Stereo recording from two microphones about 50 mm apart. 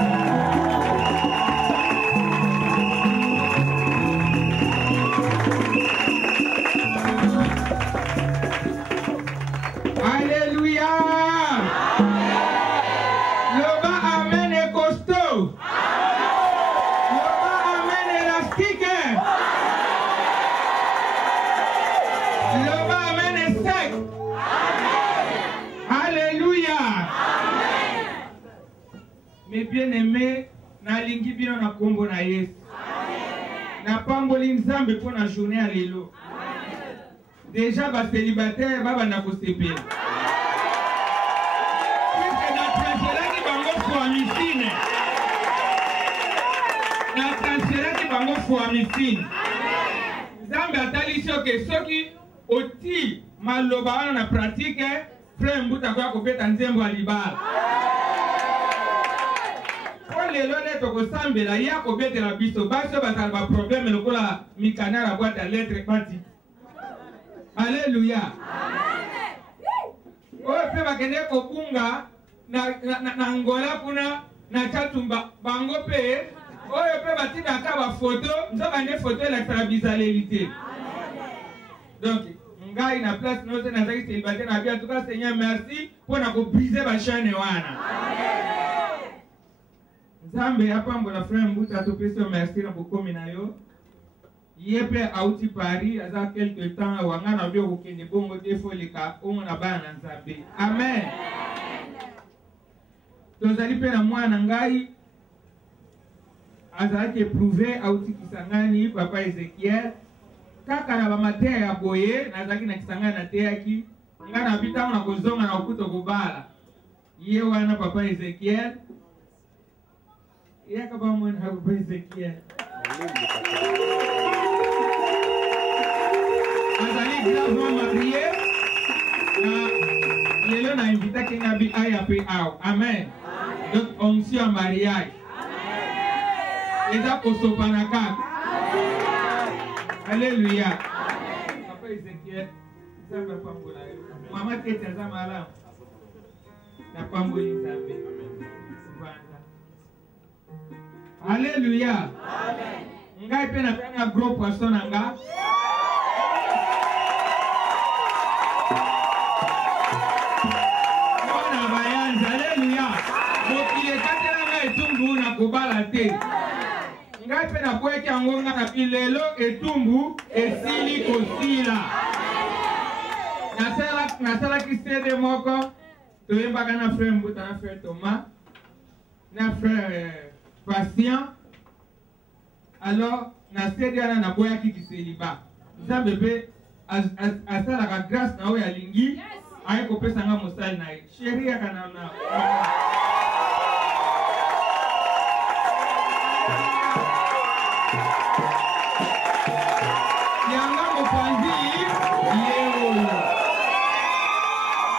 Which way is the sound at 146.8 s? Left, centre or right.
Centre.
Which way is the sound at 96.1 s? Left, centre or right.
Left.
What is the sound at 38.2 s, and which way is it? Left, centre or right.
A man's voice, centre.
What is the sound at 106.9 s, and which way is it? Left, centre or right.
A man's voice, left.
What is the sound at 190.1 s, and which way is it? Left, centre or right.
A man's voice, centre.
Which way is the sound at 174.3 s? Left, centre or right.
Left.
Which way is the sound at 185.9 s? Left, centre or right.
Centre.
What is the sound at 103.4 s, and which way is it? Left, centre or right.
A man's voice, left.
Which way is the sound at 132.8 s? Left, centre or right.
Centre.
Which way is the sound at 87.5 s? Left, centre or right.
Centre.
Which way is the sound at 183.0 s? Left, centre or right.
Left.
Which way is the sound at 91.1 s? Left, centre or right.
Centre.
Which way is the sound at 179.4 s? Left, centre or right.
Centre.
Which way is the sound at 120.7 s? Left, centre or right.
Centre.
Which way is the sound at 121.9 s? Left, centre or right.
Centre.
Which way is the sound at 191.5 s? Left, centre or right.
Centre.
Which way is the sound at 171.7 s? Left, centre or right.
Centre.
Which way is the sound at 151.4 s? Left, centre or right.
Centre.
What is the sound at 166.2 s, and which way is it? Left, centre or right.
Crowd, centre.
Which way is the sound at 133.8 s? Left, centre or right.
Centre.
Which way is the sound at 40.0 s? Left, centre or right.
Centre.